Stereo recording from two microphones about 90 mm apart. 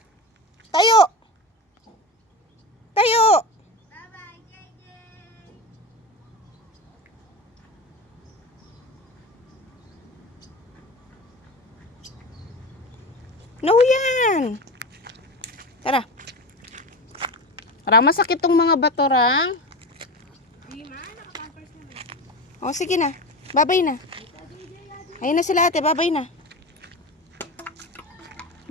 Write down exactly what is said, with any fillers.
Tayo! Tayo! Bye-bye, J J! No yan! Tara. Parang masakit tong mga batorang. Hindi ma, nakapampers naman. O sige na, babay na. Ayun na sila ate, babay na.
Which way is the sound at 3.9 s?
20° left (ahead or behind).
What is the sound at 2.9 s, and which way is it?
Speech, 90° left.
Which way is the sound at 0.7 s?
55° left (ahead or behind).